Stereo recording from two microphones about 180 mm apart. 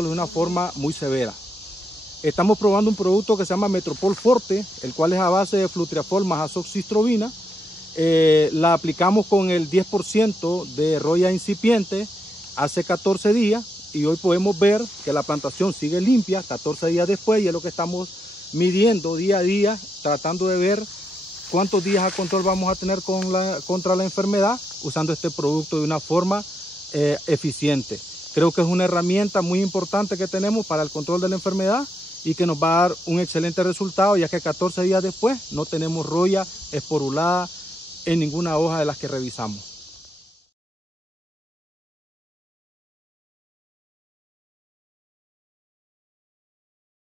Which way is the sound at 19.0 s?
50° left (ahead or behind).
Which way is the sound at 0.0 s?
15° left (ahead or behind).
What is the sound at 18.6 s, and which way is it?
Speech, 65° left (ahead or behind).